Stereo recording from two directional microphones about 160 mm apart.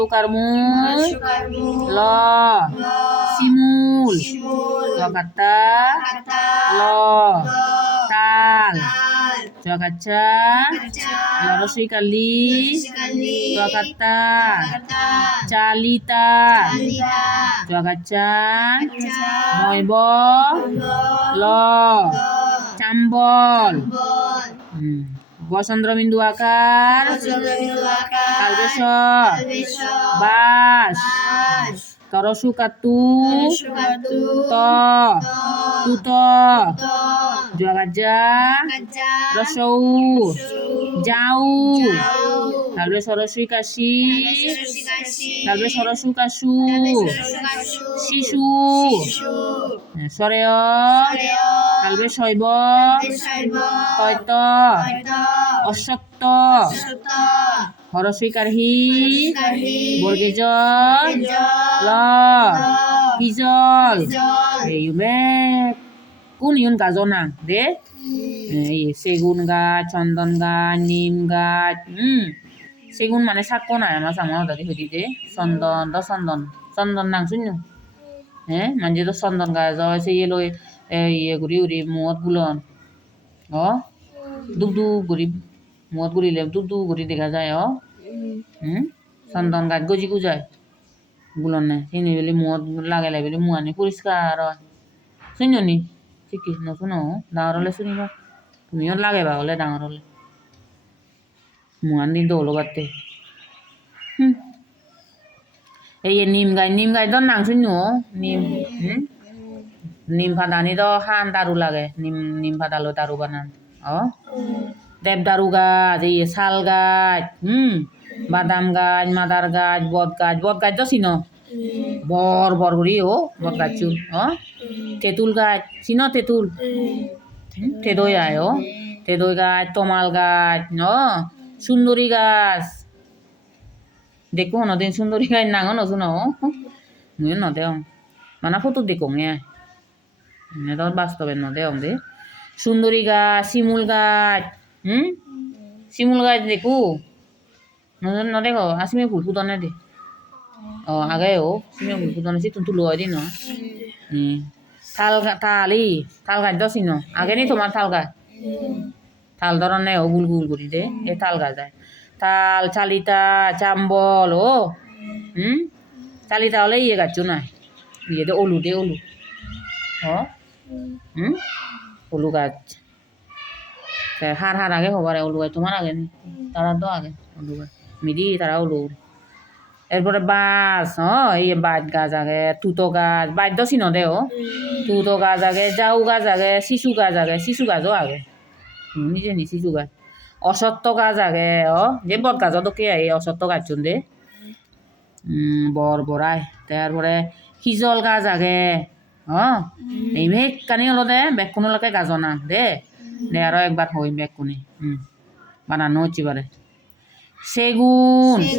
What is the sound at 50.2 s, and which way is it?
Speech, 20° right (ahead or behind).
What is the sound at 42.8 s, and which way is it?
Speech, 20° right (ahead or behind).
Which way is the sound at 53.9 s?
20° right (ahead or behind).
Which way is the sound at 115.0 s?
25° right (ahead or behind).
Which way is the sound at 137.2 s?
20° right (ahead or behind).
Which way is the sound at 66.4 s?
25° right (ahead or behind).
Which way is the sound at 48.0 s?
20° right (ahead or behind).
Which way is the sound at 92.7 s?
10° right (ahead or behind).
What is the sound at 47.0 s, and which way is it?
Speech, 60° left (ahead or behind).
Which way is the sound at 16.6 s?
50° left (ahead or behind).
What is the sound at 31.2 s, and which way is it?
Speech, 55° left (ahead or behind).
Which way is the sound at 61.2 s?
55° left (ahead or behind).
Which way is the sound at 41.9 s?
55° left (ahead or behind).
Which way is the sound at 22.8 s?
20° right (ahead or behind).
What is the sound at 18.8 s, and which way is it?
Child singing, 55° left (ahead or behind).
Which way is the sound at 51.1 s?
55° left (ahead or behind).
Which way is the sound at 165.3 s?
15° right (ahead or behind).